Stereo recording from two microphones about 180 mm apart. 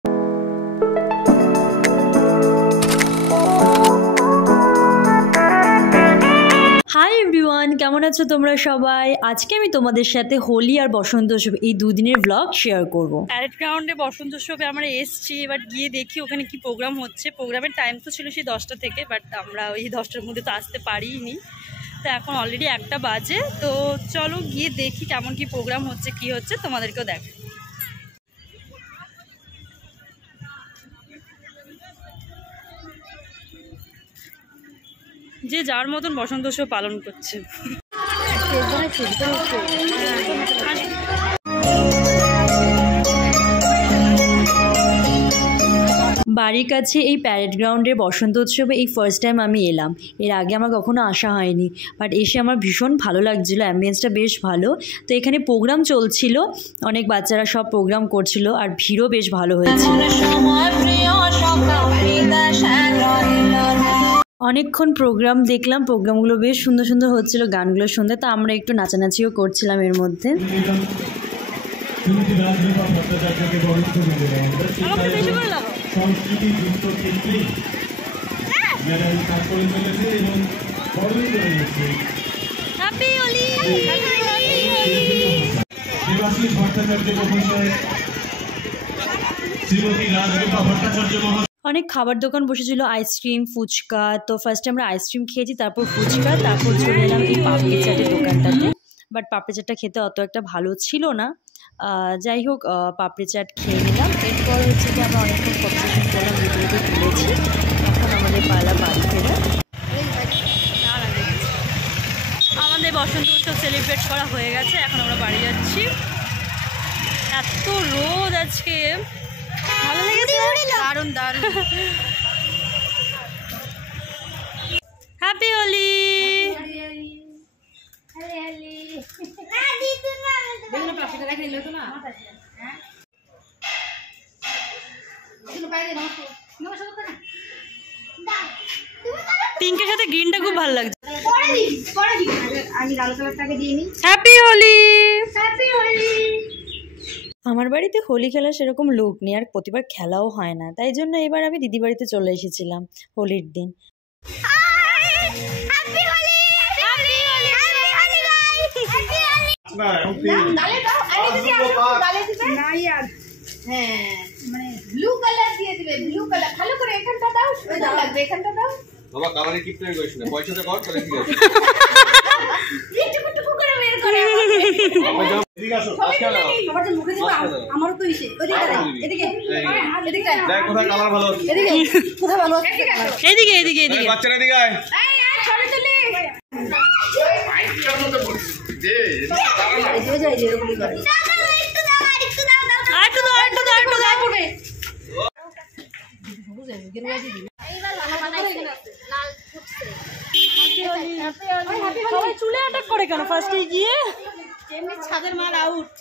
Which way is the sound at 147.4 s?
65° left (ahead or behind).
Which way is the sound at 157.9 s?
15° right (ahead or behind).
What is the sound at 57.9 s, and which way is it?
Speech, 55° left (ahead or behind).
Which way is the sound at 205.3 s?
40° left (ahead or behind).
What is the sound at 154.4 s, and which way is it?
Music, 10° right (ahead or behind).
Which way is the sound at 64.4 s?
60° left (ahead or behind).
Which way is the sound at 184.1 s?
75° right (ahead or behind).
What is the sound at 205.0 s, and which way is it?
A woman's voice, 25° left (ahead or behind).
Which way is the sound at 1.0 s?
Centre (ahead or behind).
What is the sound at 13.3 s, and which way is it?
Speech, 5° right (ahead or behind).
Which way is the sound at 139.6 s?
Centre (ahead or behind).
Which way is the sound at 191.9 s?
15° right (ahead or behind).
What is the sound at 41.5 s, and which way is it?
Music, 10° left (ahead or behind).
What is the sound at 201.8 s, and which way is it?
A woman's voice, 15° right (ahead or behind).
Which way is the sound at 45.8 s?
55° left (ahead or behind).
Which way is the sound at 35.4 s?
5° left (ahead or behind).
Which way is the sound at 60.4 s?
15° left (ahead or behind).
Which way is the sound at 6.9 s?
60° left (ahead or behind).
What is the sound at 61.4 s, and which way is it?
Music, centre (ahead or behind).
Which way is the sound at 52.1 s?
55° left (ahead or behind).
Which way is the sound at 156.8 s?
Centre (ahead or behind).